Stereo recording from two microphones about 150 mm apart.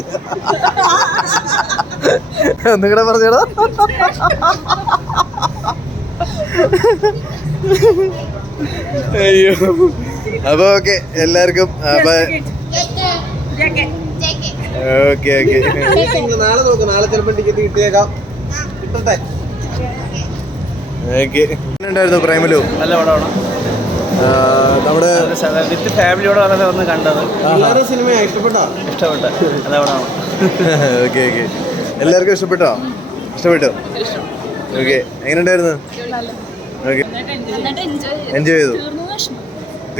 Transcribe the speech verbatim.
ഒന്നുകൂടെ പറഞ്ഞോളൂ. അയ്യോ. അപ്പൊ ഓക്കെ, എല്ലാവർക്കും ഓക്കെ ഓക്കെ നാളെ നോക്കാം. നാളെ ചിലപ്പോൾ ടിക്കറ്റ് കിട്ടിയേക്കാം. കിട്ടട്ടെ. ഓക്കെ. ഉണ്ടായിരുന്നു പ്രൈമലു? നല്ല പടമാണ്. നമ്മുടെ വിത്ത് ഫാമിലിയോടെ വന്ന് കണ്ടത്. സിനിമ ഇഷ്ടപ്പെട്ടോ? ഇഷ്ടപ്പെട്ട നല്ല പടമാണ്. Okay okay. എല്ലാവർക്കും ഇഷ്ടപ്പെട്ടോ? ഇഷ്ടപ്പെട്ടു. ഓക്കെ. എങ്ങനെ ഉണ്ടായിരുന്നു? ഓക്കെ. എൻജോയ് ചെയ്തു.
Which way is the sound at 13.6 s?
90° left.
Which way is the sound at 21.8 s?
25° left (ahead or behind).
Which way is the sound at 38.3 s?
15° left (ahead or behind).